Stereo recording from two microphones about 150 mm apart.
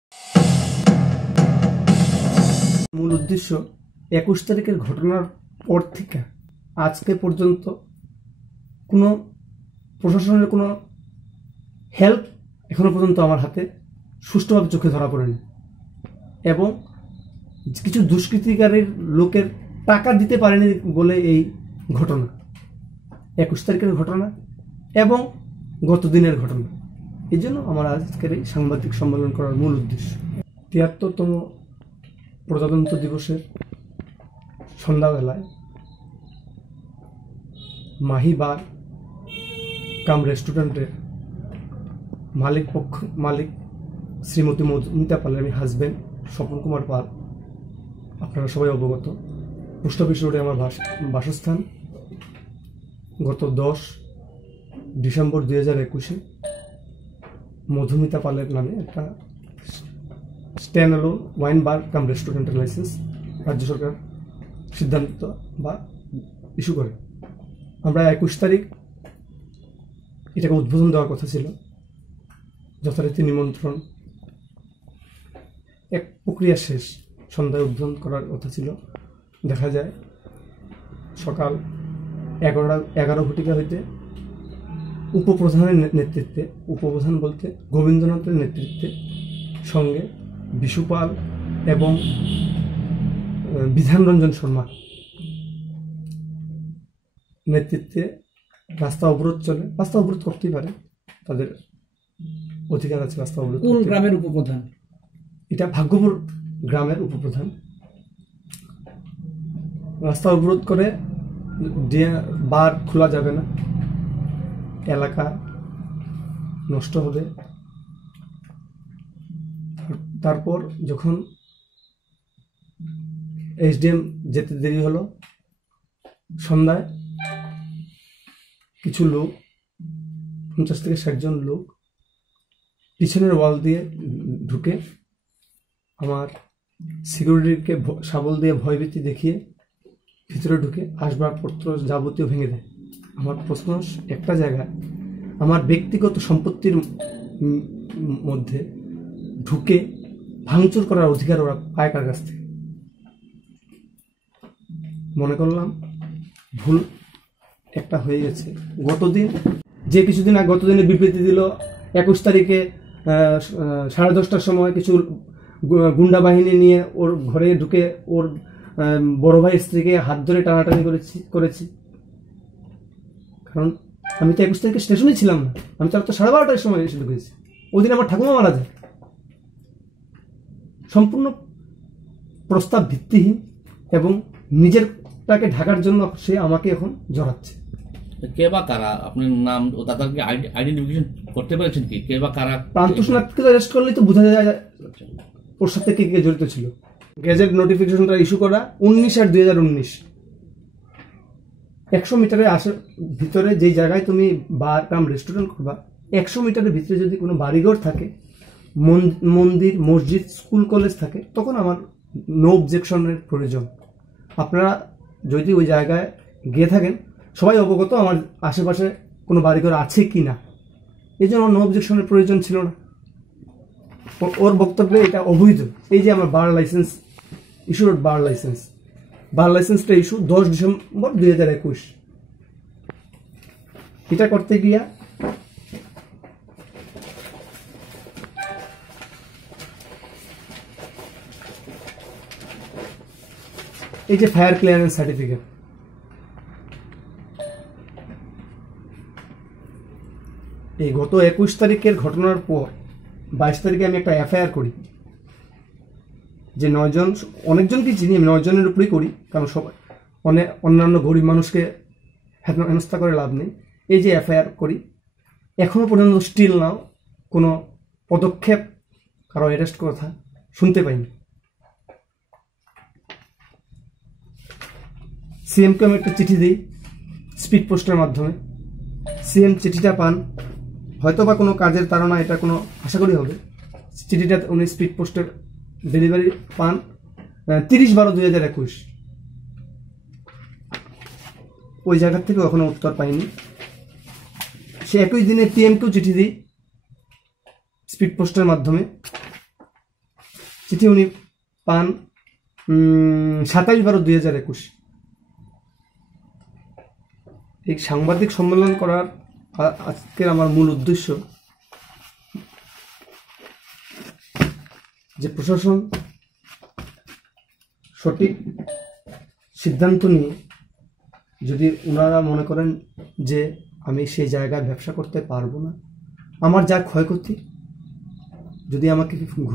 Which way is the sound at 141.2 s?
25° left (ahead or behind).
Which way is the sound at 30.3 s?
20° left (ahead or behind).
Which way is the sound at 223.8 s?
5° left (ahead or behind).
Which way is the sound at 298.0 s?
15° left (ahead or behind).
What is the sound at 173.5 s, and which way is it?
Speech, 25° left (ahead or behind).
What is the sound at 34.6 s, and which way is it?
Speech, 20° left (ahead or behind).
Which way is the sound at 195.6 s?
25° left (ahead or behind).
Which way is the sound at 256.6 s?
20° left (ahead or behind).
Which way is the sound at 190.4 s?
35° left (ahead or behind).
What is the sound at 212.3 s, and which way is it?
Speech, 20° left (ahead or behind).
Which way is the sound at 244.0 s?
20° left (ahead or behind).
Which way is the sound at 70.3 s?
20° left (ahead or behind).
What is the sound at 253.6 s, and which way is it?
Speech, 15° left (ahead or behind).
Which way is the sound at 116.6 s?
25° left (ahead or behind).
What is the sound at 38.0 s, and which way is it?
Speech, 20° left (ahead or behind).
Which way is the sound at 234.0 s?
15° left (ahead or behind).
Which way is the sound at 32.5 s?
20° left (ahead or behind).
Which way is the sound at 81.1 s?
20° left (ahead or behind).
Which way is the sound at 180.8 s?
30° left (ahead or behind).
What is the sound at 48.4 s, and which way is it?
Speech, 20° left (ahead or behind).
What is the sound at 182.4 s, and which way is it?
Speech, 25° left (ahead or behind).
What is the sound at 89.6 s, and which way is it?
Speech, 20° left (ahead or behind).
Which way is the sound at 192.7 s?
25° left (ahead or behind).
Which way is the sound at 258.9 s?
20° left (ahead or behind).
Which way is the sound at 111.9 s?
20° left (ahead or behind).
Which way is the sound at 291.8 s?
15° left (ahead or behind).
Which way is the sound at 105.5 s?
25° left (ahead or behind).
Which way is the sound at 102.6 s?
20° left (ahead or behind).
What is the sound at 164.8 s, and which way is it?
Speech, 30° left (ahead or behind).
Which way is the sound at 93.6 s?
20° left (ahead or behind).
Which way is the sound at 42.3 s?
20° left (ahead or behind).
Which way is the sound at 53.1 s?
20° left (ahead or behind).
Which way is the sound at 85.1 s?
25° left (ahead or behind).